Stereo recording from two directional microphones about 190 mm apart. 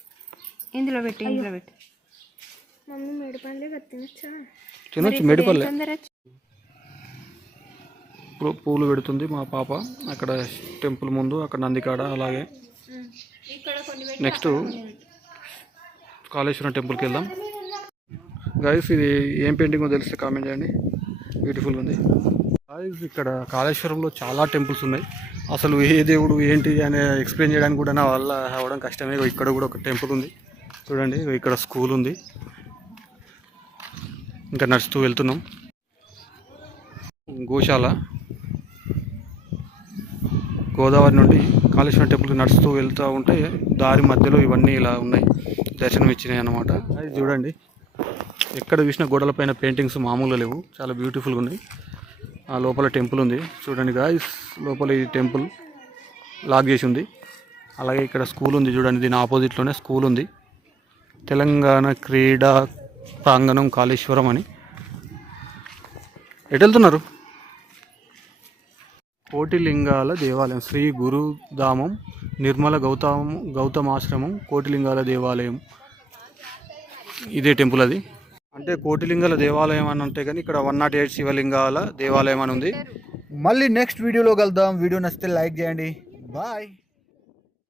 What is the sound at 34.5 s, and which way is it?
Speech, centre (ahead or behind).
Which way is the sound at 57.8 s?
10° left (ahead or behind).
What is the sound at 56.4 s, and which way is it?
Speech, centre (ahead or behind).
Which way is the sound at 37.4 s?
5° left (ahead or behind).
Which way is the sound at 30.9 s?
20° left (ahead or behind).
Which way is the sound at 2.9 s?
45° left (ahead or behind).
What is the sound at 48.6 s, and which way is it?
Speech, centre (ahead or behind).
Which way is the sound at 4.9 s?
5° left (ahead or behind).